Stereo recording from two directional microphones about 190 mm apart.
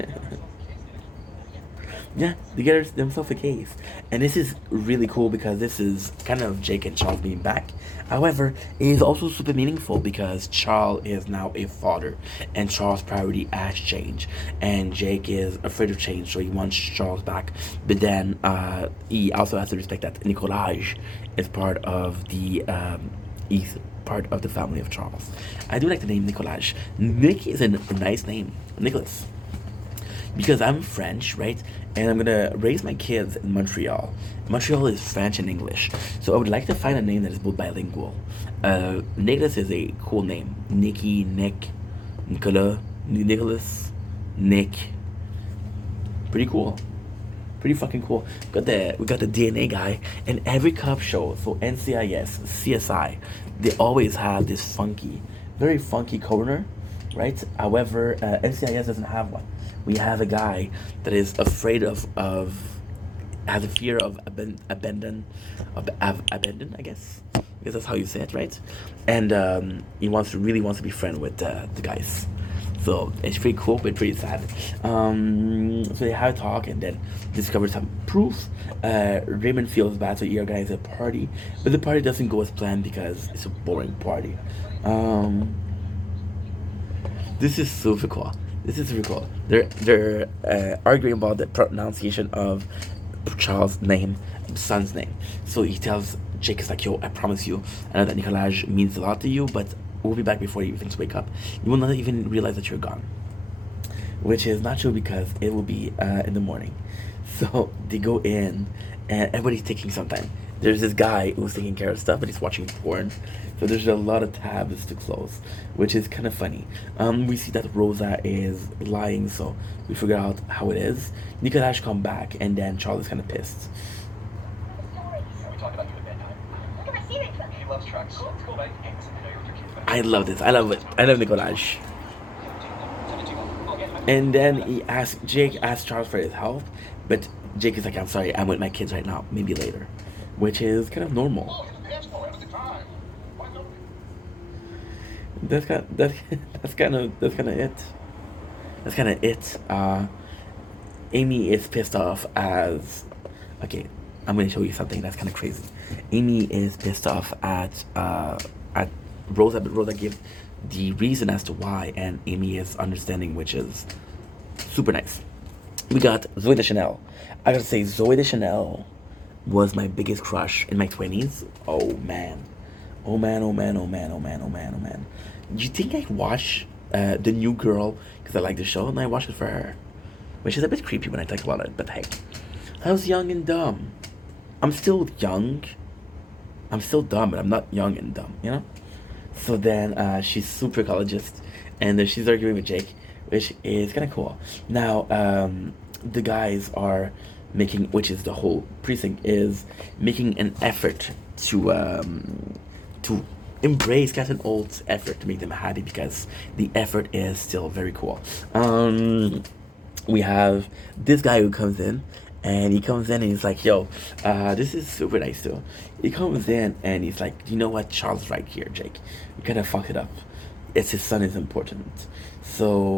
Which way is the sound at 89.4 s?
5° right (ahead or behind).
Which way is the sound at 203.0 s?
5° right (ahead or behind).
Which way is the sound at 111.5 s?
10° right (ahead or behind).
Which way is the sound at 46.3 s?
10° right (ahead or behind).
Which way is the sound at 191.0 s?
50° left (ahead or behind).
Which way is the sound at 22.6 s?
10° right (ahead or behind).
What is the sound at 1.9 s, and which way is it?
Speech, 10° right (ahead or behind).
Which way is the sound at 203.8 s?
5° right (ahead or behind).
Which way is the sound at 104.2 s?
10° right (ahead or behind).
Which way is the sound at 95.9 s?
50° left (ahead or behind).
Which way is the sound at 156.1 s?
15° right (ahead or behind).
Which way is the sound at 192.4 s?
10° right (ahead or behind).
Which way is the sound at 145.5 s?
10° right (ahead or behind).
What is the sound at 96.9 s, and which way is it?
Speech, 5° right (ahead or behind).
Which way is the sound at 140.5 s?
10° right (ahead or behind).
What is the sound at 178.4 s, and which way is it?
Speech, 10° right (ahead or behind).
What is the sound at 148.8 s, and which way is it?
Speech, 5° right (ahead or behind).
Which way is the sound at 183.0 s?
5° right (ahead or behind).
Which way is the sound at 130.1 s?
5° right (ahead or behind).